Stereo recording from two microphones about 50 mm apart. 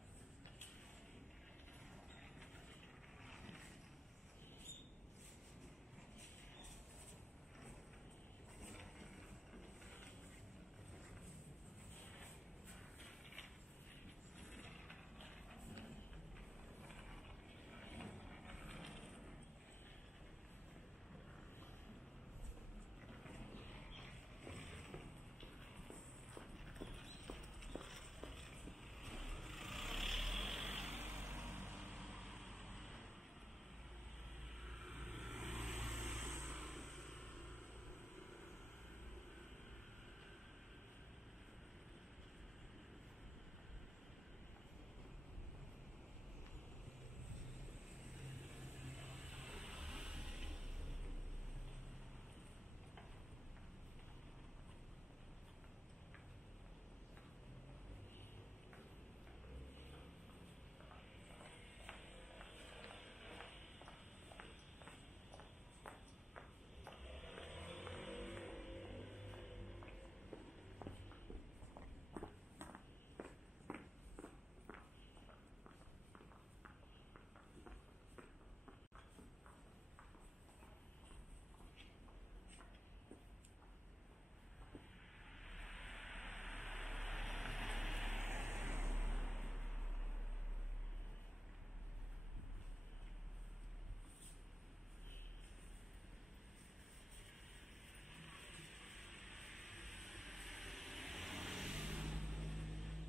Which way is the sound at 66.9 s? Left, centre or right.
Centre.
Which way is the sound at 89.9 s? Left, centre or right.
Left.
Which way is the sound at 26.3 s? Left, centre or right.
Centre.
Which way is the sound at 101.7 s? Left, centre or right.
Centre.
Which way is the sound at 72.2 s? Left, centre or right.
Right.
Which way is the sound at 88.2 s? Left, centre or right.
Right.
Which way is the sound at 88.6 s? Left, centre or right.
Right.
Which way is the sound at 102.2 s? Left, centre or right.
Centre.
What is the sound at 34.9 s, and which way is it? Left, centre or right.
Vehicle, right.